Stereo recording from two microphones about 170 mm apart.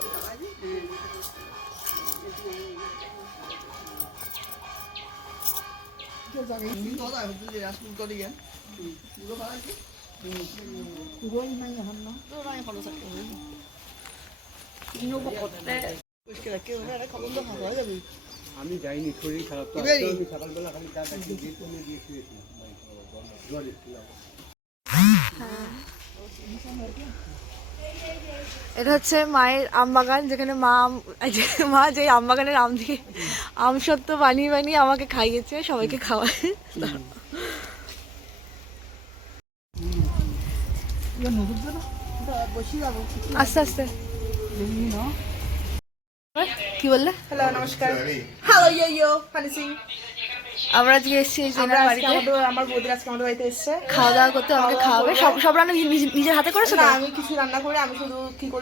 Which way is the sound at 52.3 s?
10° right (ahead or behind).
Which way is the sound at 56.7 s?
20° right (ahead or behind).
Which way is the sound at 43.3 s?
15° right (ahead or behind).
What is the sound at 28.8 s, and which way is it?
A woman's voice, 15° right (ahead or behind).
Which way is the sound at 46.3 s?
15° left (ahead or behind).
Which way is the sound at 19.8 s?
80° right.